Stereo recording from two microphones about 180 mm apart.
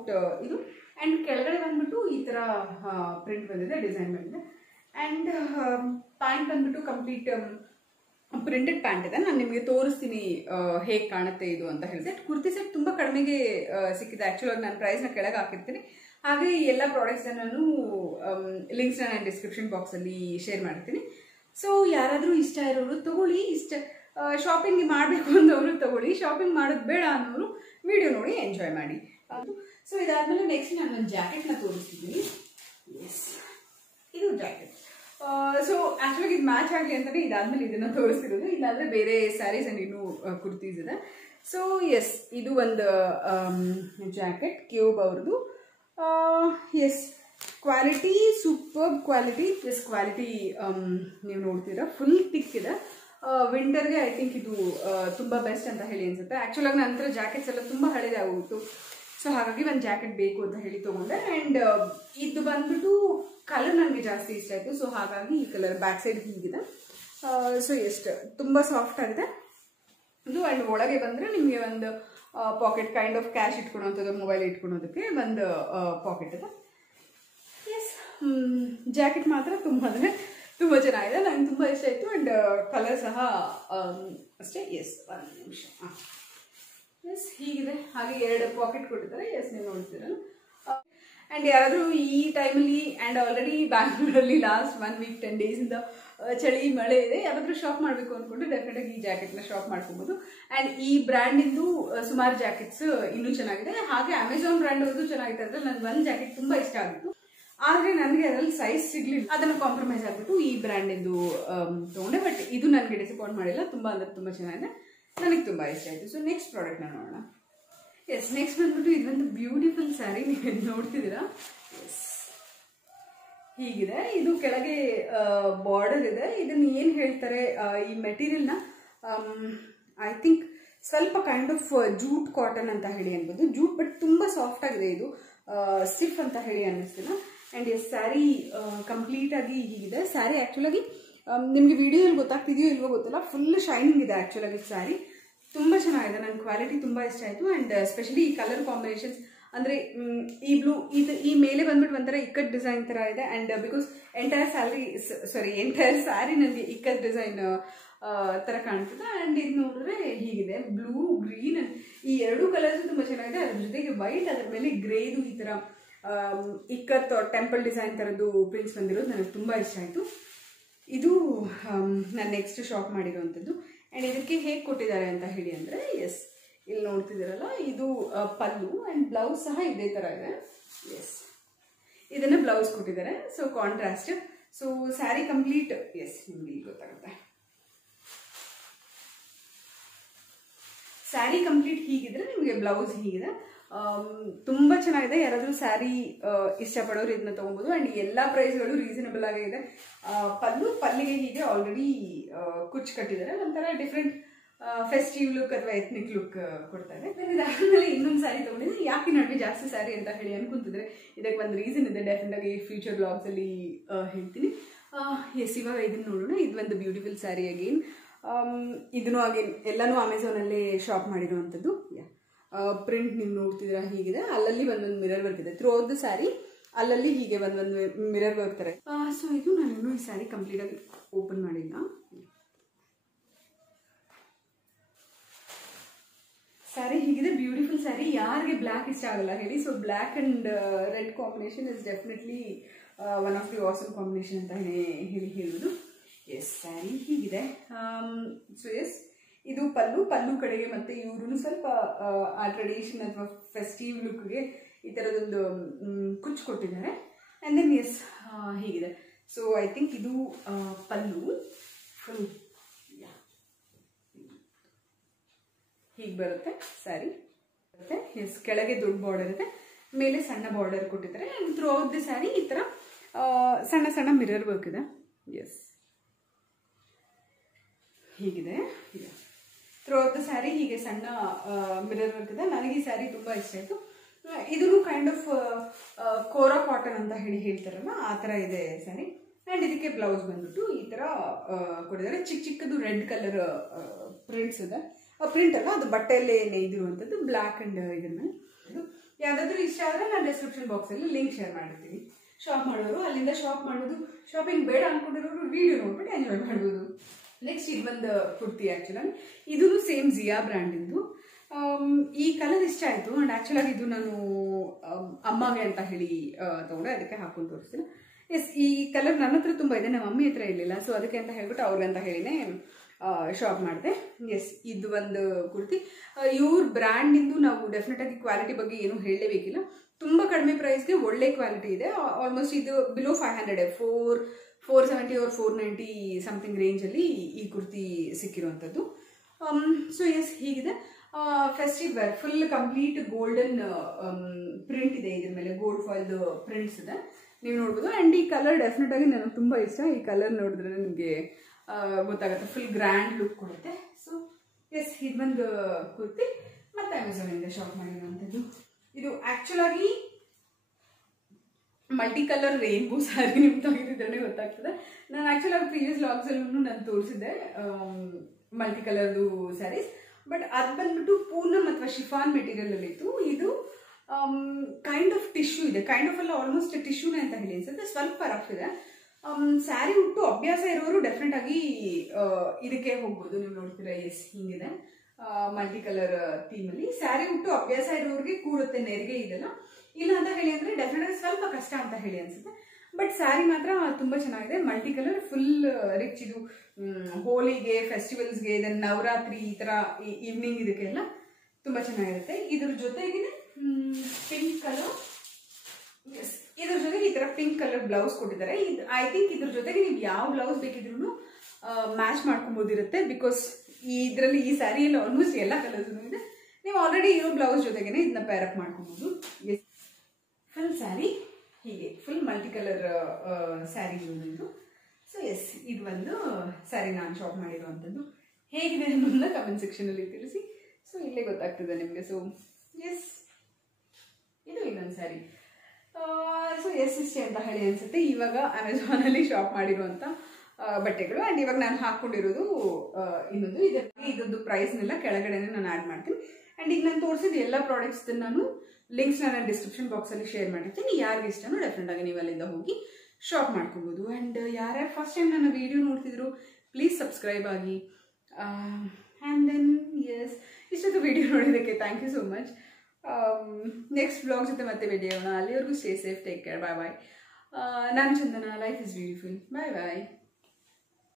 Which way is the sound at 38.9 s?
Centre (ahead or behind).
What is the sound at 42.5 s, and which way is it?
Female singing, 10° right (ahead or behind).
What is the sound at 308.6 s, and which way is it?
A woman's voice, 10° left (ahead or behind).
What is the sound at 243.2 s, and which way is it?
A woman's voice, 10° left (ahead or behind).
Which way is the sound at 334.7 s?
Centre (ahead or behind).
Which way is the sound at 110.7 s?
Centre (ahead or behind).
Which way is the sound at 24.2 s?
5° left (ahead or behind).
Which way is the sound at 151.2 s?
Centre (ahead or behind).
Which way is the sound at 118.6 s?
5° left (ahead or behind).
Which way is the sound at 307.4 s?
25° left (ahead or behind).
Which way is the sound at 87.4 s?
5° left (ahead or behind).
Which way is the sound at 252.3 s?
10° left (ahead or behind).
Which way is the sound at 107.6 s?
5° left (ahead or behind).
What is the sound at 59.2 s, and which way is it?
Speech, 5° left (ahead or behind).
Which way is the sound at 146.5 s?
Centre (ahead or behind).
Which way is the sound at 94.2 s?
Centre (ahead or behind).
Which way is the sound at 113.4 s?
5° left (ahead or behind).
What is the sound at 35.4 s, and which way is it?
A woman's voice, 5° left (ahead or behind).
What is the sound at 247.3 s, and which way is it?
A woman's voice, 10° left (ahead or behind).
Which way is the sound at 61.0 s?
Centre (ahead or behind).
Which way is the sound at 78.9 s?
5° right (ahead or behind).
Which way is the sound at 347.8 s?
Centre (ahead or behind).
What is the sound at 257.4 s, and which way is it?
A woman's voice, 10° left (ahead or behind).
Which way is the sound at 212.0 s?
Centre (ahead or behind).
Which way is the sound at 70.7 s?
5° right (ahead or behind).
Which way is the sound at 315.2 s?
5° left (ahead or behind).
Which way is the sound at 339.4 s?
Centre (ahead or behind).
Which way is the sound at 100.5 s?
Centre (ahead or behind).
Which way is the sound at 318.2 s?
10° left (ahead or behind).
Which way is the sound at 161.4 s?
10° left (ahead or behind).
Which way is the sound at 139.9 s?
20° right (ahead or behind).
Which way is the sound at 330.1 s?
Centre (ahead or behind).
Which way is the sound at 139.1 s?
10° right (ahead or behind).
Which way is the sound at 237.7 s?
10° left (ahead or behind).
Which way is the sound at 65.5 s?
20° right (ahead or behind).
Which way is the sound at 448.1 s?
5° left (ahead or behind).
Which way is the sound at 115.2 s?
Centre (ahead or behind).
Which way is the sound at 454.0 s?
5° left (ahead or behind).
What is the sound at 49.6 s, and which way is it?
Speech, 5° left (ahead or behind).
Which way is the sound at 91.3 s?
5° left (ahead or behind).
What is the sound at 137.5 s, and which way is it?
A woman's voice, 10° left (ahead or behind).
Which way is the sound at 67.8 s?
15° right (ahead or behind).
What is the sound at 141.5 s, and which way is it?
A woman's voice, 25° right (ahead or behind).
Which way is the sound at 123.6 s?
10° left (ahead or behind).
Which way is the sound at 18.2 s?
5° left (ahead or behind).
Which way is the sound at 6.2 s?
5° left (ahead or behind).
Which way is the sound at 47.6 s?
15° right (ahead or behind).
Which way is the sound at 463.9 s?
Centre (ahead or behind).